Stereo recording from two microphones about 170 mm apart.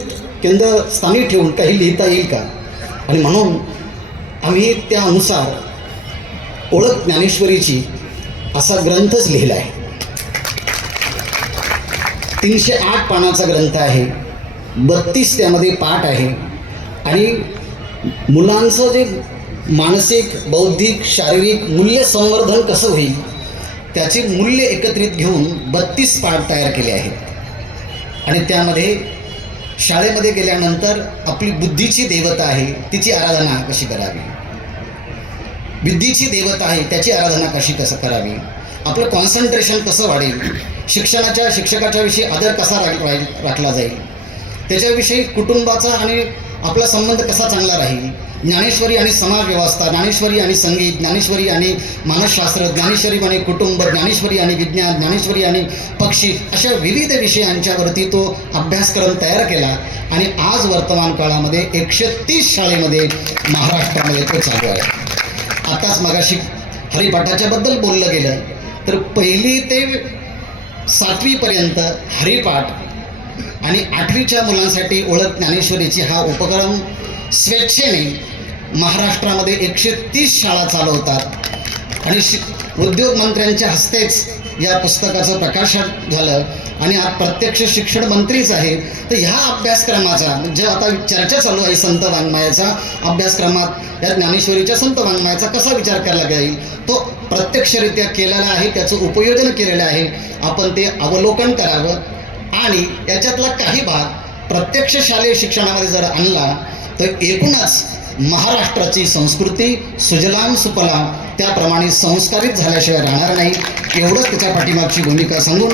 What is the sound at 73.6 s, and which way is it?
A man's voice, 50° right (ahead or behind).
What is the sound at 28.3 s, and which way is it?
A man's voice, 50° right (ahead or behind).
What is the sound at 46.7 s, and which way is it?
A man's voice, 50° right (ahead or behind).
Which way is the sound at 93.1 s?
50° right (ahead or behind).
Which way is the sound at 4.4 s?
40° right (ahead or behind).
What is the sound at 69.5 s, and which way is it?
A man's voice, 55° right (ahead or behind).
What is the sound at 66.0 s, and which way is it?
A man's voice, 55° right (ahead or behind).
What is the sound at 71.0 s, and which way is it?
A man's voice, 50° right (ahead or behind).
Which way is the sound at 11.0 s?
30° left (ahead or behind).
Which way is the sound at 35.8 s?
50° right (ahead or behind).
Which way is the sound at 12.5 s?
45° right (ahead or behind).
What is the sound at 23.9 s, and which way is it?
A man's voice, 50° right (ahead or behind).